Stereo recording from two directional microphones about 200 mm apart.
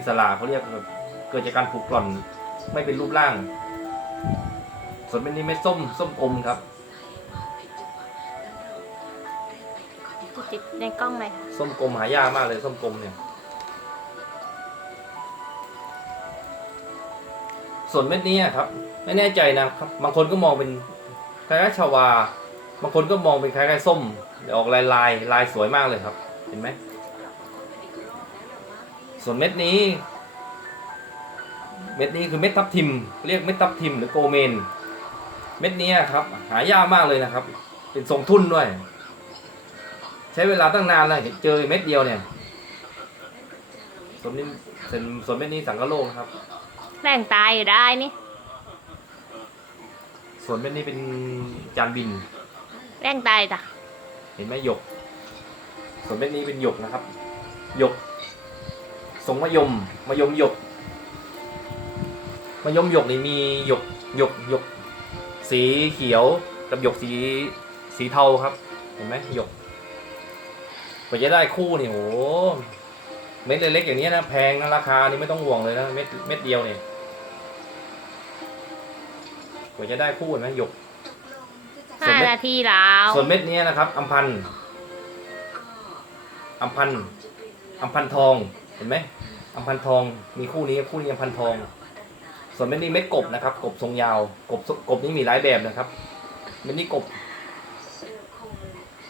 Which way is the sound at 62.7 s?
20° left (ahead or behind).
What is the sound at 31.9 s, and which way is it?
Speech, 35° left (ahead or behind).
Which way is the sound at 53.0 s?
5° right (ahead or behind).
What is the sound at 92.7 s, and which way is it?
Speech, 20° left (ahead or behind).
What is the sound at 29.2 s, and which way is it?
Speech, 30° left (ahead or behind).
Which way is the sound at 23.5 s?
20° left (ahead or behind).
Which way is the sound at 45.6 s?
20° left (ahead or behind).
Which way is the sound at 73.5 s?
25° left (ahead or behind).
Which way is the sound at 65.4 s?
20° left (ahead or behind).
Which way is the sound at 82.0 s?
10° right (ahead or behind).